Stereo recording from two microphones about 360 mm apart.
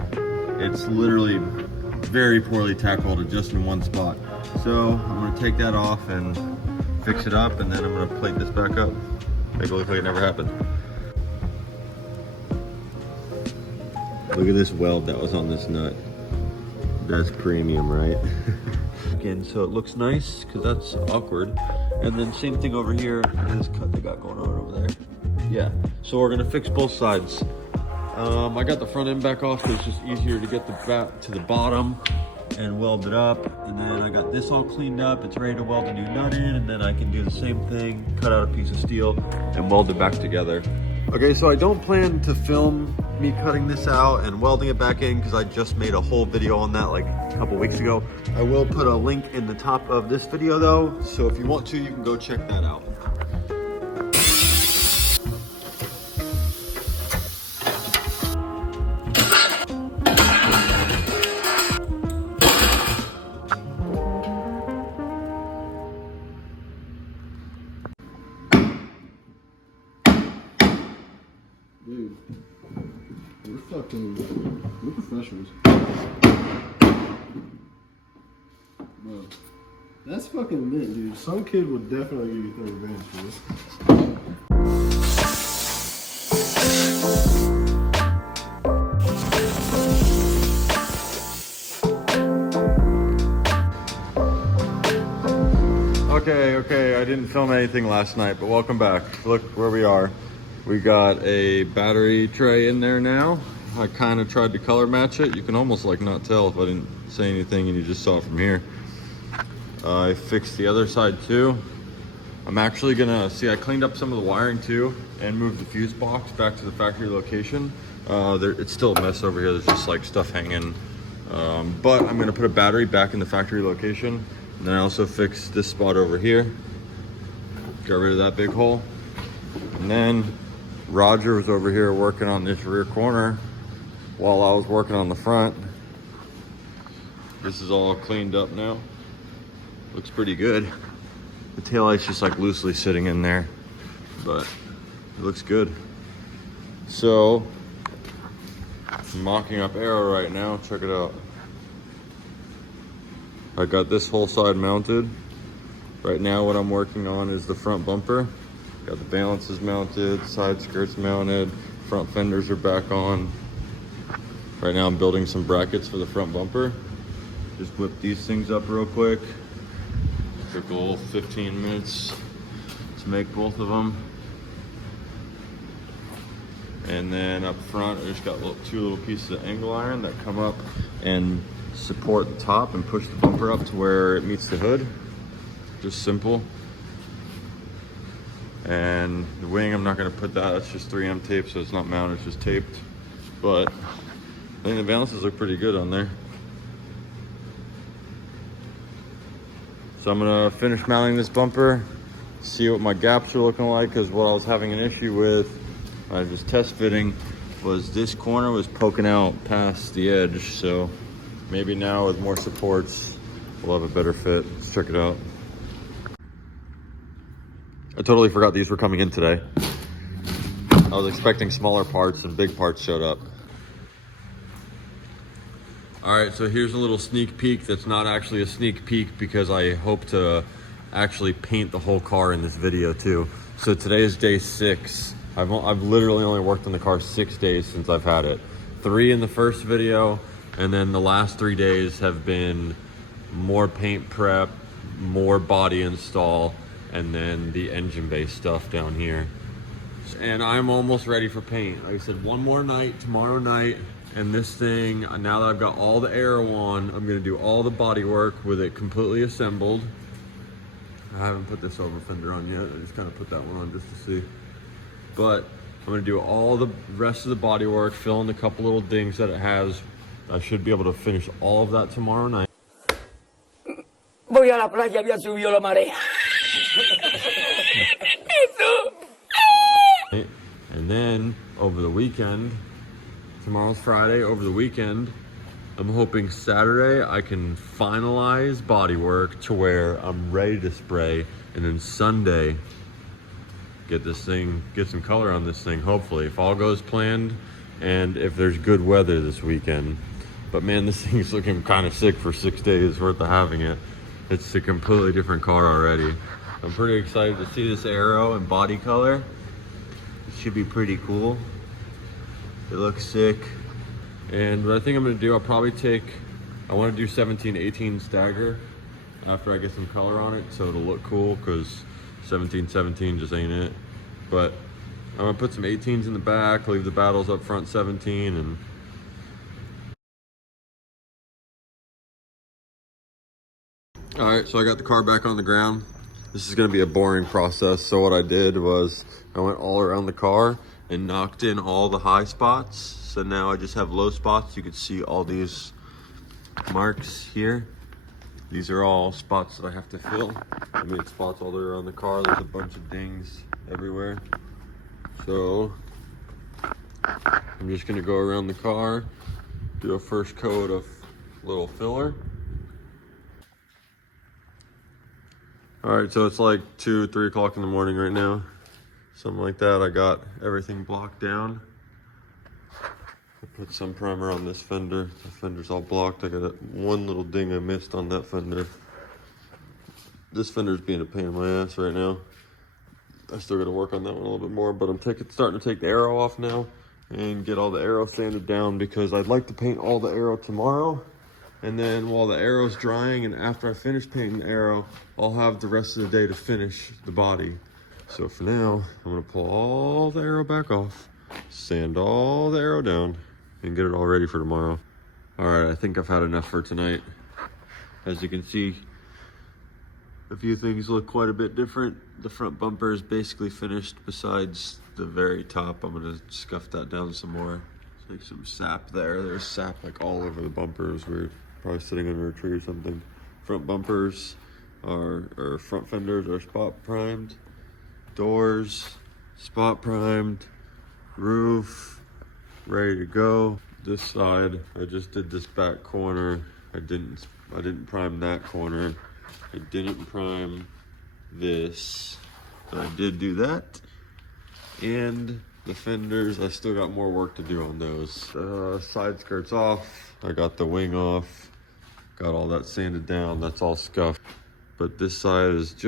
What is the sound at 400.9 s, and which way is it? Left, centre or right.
Speech, centre.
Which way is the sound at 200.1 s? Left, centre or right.
Centre.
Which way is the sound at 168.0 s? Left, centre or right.
Centre.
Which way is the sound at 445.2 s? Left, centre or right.
Left.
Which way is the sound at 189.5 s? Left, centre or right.
Centre.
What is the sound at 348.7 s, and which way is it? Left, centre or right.
Speech, left.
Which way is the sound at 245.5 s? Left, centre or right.
Centre.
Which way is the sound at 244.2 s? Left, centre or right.
Left.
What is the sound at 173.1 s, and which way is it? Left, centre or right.
Speech, left.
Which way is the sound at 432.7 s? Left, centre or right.
Left.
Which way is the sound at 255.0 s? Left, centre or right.
Left.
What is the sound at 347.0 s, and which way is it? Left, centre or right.
Speech, centre.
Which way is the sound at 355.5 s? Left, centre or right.
Left.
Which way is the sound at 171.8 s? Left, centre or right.
Centre.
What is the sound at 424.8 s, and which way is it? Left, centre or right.
Speech, left.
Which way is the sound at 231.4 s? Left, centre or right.
Left.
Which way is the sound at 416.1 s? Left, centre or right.
Centre.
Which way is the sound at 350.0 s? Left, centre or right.
Left.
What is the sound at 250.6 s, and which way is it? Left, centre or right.
Speech, left.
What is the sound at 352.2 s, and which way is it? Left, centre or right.
Speech, left.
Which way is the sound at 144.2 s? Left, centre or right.
Left.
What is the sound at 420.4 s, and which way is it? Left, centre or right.
Speech, left.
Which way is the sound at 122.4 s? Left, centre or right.
Centre.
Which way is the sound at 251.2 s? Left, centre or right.
Left.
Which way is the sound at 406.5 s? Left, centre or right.
Left.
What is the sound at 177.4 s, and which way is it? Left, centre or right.
Speech, centre.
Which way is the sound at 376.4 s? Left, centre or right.
Left.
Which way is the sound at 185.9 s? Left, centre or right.
Centre.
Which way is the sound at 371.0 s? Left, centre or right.
Left.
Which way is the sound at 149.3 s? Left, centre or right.
Centre.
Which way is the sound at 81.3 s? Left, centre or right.
Centre.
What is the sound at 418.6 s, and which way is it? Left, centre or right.
Speech, centre.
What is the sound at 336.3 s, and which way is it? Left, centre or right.
Speech, centre.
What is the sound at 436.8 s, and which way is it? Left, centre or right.
Speech, centre.